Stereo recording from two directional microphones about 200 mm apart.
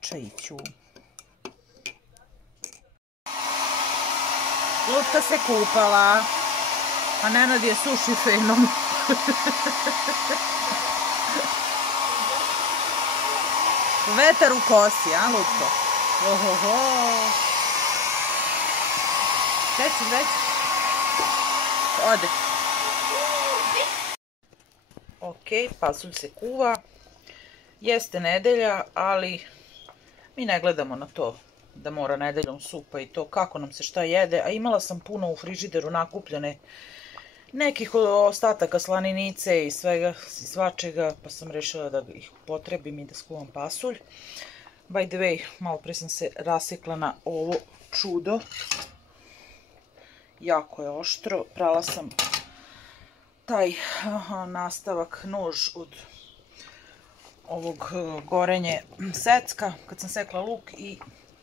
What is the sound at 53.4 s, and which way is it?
Speech, centre (ahead or behind).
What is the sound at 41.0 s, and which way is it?
Speech, centre (ahead or behind).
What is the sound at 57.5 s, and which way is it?
Speech, 5° left (ahead or behind).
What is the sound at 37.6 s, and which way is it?
Speech, centre (ahead or behind).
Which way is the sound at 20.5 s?
15° right (ahead or behind).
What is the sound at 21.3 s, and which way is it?
Hair dryer, 20° right (ahead or behind).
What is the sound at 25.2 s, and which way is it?
Speech, 5° right (ahead or behind).